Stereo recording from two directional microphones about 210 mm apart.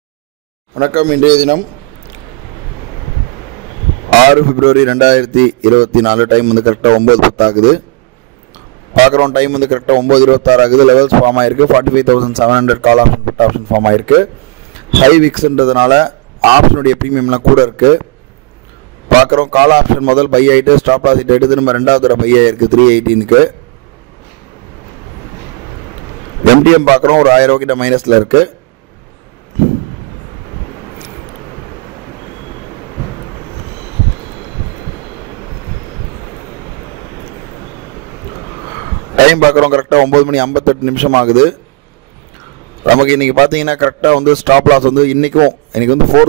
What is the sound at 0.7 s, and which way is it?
A man's voice, 40° right (ahead or behind).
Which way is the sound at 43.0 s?
45° right (ahead or behind).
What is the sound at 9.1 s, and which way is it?
A man's voice, 45° right (ahead or behind).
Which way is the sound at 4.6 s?
45° right (ahead or behind).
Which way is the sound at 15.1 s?
40° right (ahead or behind).